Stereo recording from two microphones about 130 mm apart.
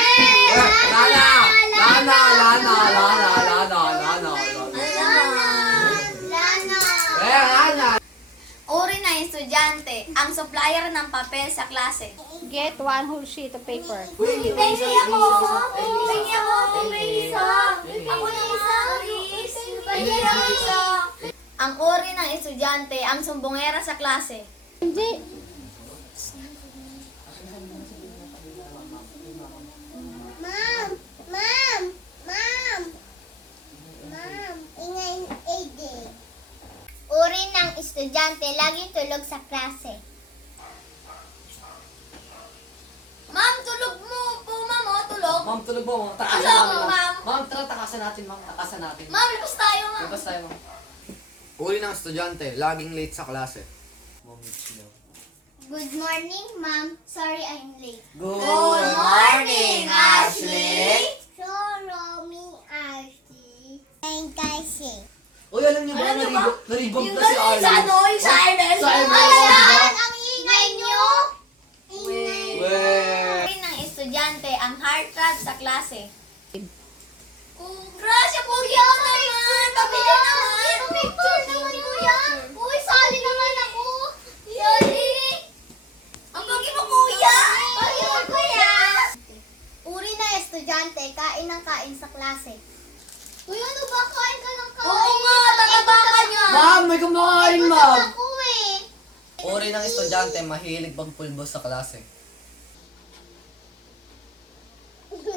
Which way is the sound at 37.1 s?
10° left (ahead or behind).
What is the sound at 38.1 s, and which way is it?
A woman's voice, 10° left (ahead or behind).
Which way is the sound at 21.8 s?
15° left (ahead or behind).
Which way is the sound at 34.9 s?
15° left (ahead or behind).